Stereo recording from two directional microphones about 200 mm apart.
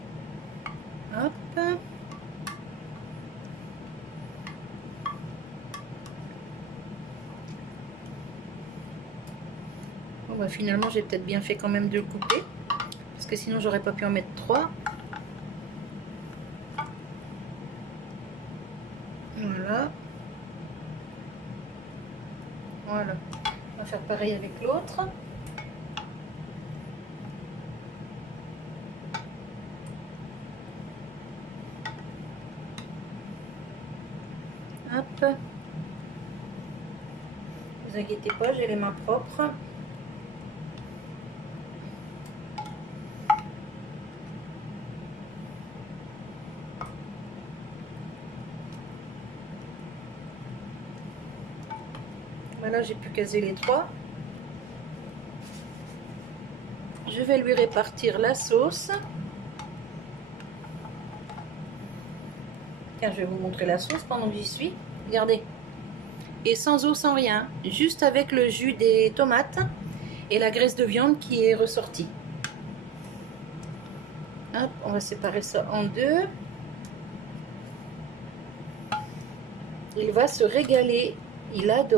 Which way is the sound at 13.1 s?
50° right (ahead or behind).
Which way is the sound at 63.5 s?
40° right (ahead or behind).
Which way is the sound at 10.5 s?
50° right (ahead or behind).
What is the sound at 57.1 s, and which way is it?
A woman's voice, 45° right (ahead or behind).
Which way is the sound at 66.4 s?
45° right (ahead or behind).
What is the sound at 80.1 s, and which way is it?
Speech, 35° right (ahead or behind).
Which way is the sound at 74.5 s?
40° right (ahead or behind).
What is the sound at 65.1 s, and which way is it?
A woman's voice, 45° right (ahead or behind).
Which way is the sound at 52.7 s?
50° right (ahead or behind).